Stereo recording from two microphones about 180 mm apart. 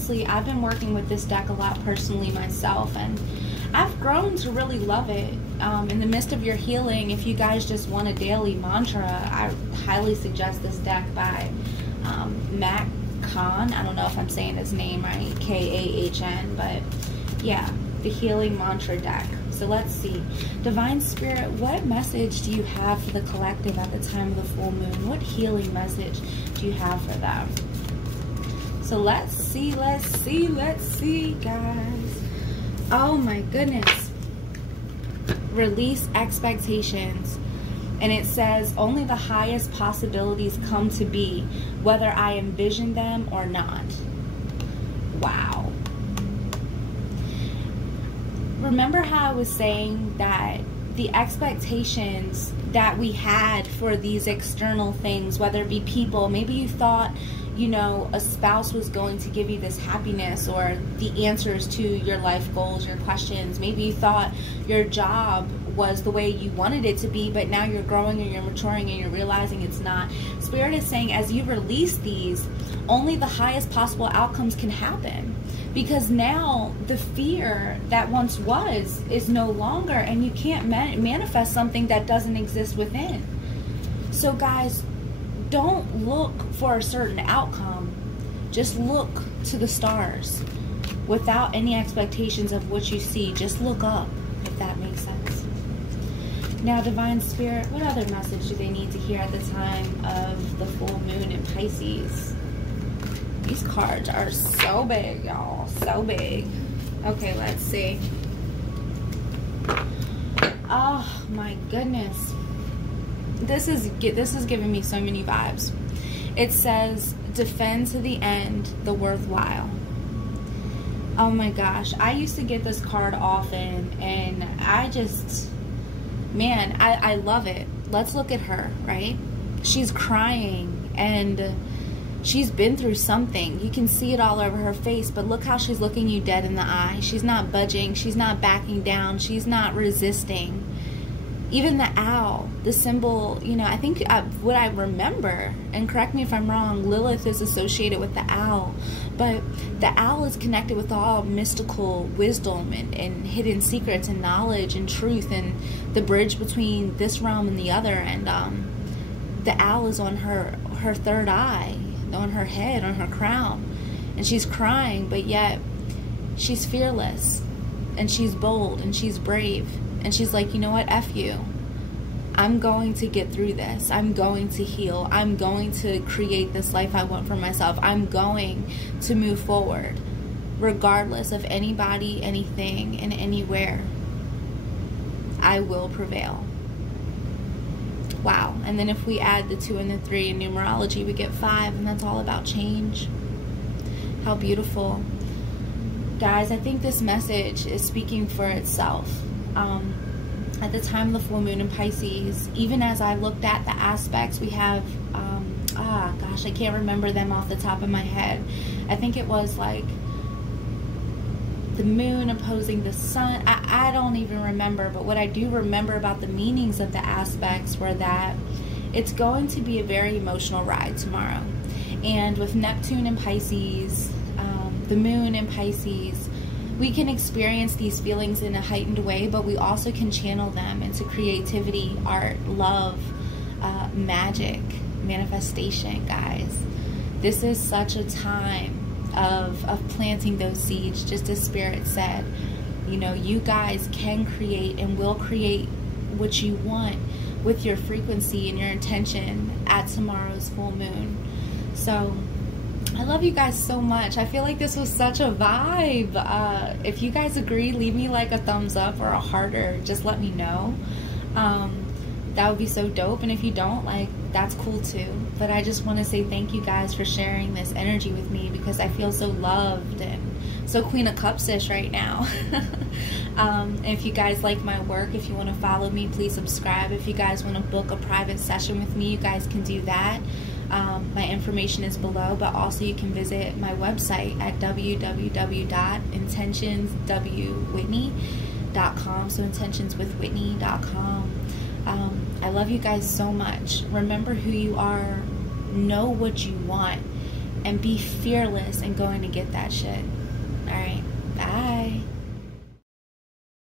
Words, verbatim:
I've been working with this deck a lot personally myself, and I've grown to really love it. Um, in the midst of your healing, if you guys just want a daily mantra, I highly suggest this deck by um, Matt Kahn. I don't know if I'm saying his name right, K A H N, but yeah, the Healing Mantra deck. So let's see. Divine Spirit, what message do you have for the collective at the time of the full moon? What healing message do you have for them? So let's see, let's see, let's see, guys. Oh my goodness. Release expectations. And it says, only the highest possibilities come to be, whether I envision them or not. Wow. Remember how I was saying that the expectations that we had for these external things, whether it be people, maybe you thought, you know, a spouse was going to give you this happiness or the answers to your life goals, your questions. Maybe you thought your job was the way you wanted it to be, but now you're growing and you're maturing and you're realizing it's not. Spirit is saying, as you release these, only the highest possible outcomes can happen. Because now the fear that once was is no longer, and you can't man manifest something that doesn't exist within. So guys, don't look for a certain outcome. Just look to the stars without any expectations of what you see. Just look up, if that makes sense. Now, Divine Spirit, what other message do they need to hear at the time of the full moon in Pisces? These cards are so big, y'all. So big. Okay, let's see. Oh, my goodness. This is this is giving me so many vibes. It says, defend to the end the worthwhile. Oh my gosh, I used to get this card often, and I just, man, I, I love it. Let's look at her, right? She's crying, and she's been through something. You can see it all over her face, but look how she's looking you dead in the eye. She's not budging. She's not backing down. She's not resisting. Even the owl, the symbol, you know, I think I, what I remember, and correct me if I'm wrong, Lilith is associated with the owl, but the owl is connected with all mystical wisdom and, and hidden secrets and knowledge and truth and the bridge between this realm and the other. And um, the owl is on her, her third eye, on her head, on her crown. And she's crying, but yet she's fearless, and she's bold, and she's brave. And she's like, you know what, F you. I'm going to get through this. I'm going to heal. I'm going to create this life I want for myself. I'm going to move forward, regardless of anybody, anything, and anywhere. I will prevail. Wow. And then if we add the two and the three in numerology, we get five, and that's all about change. How beautiful. Guys, I think this message is speaking for itself. Um, at the time of the full moon in Pisces, even as I looked at the aspects, we have, um, ah, gosh, I can't remember them off the top of my head. I think it was like the moon opposing the sun. I, I don't even remember, but what I do remember about the meanings of the aspects were that it's going to be a very emotional ride tomorrow. And with Neptune in Pisces, um, the moon in Pisces, we can experience these feelings in a heightened way, but we also can channel them into creativity, art, love, uh, magic, manifestation, guys. This is such a time Of, of planting those seeds, just as Spirit said. You know, you guys can create and will create what you want with your frequency and your intention at tomorrow's full moon. So I love you guys so much. I feel like this was such a vibe. Uh, if you guys agree, leave me like a thumbs up or a heart, or just let me know. Um, that would be so dope. And if you don't, like, that's cool too. But I just want to say thank you guys for sharing this energy with me, because I feel so loved and so Queen of Cups-ish right now. um, if you guys like my work, if you want to follow me, please subscribe. If you guys want to book a private session with me, you guys can do that. Um, my information is below, but also you can visit my website at w w w dot intentions w whitney dot com. So intentions with whitney dot com. Um, I love you guys so much. Remember who you are, know what you want, and be fearless in going to get that shit. All right, bye.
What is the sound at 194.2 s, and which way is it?
A woman's voice, 45° left (ahead or behind).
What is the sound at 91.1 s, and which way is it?
A woman's voice, 40° left (ahead or behind).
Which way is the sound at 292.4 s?
45° left (ahead or behind).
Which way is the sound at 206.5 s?
40° left (ahead or behind).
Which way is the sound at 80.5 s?
40° left (ahead or behind).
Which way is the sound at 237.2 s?
45° left (ahead or behind).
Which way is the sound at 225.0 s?
45° left (ahead or behind).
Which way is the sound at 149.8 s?
45° left (ahead or behind).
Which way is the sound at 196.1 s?
40° left (ahead or behind).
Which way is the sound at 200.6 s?
40° left (ahead or behind).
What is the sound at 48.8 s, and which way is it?
A woman's voice, 40° left (ahead or behind).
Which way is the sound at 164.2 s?
45° left (ahead or behind).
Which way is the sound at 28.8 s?
40° left (ahead or behind).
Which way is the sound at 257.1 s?
45° left (ahead or behind).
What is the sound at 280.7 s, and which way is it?
A woman's voice, 45° left (ahead or behind).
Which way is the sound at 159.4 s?
45° left (ahead or behind).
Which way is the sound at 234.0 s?
45° left (ahead or behind).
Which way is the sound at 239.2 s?
40° left (ahead or behind).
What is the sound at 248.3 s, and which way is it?
A woman's voice, 45° left (ahead or behind).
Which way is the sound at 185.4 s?
45° left (ahead or behind).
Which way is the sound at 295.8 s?
40° left (ahead or behind).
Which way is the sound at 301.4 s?
45° left (ahead or behind).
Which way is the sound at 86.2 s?
40° left (ahead or behind).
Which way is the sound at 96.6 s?
40° left (ahead or behind).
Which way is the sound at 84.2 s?
45° left (ahead or behind).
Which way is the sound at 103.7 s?
45° left (ahead or behind).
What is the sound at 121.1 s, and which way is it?
A woman's voice, 45° left (ahead or behind).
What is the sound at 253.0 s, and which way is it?
A woman's voice, 45° left (ahead or behind).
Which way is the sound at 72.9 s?
40° left (ahead or behind).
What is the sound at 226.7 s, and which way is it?
A woman's voice, 45° left (ahead or behind).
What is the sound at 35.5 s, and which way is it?
A woman's voice, 40° left (ahead or behind).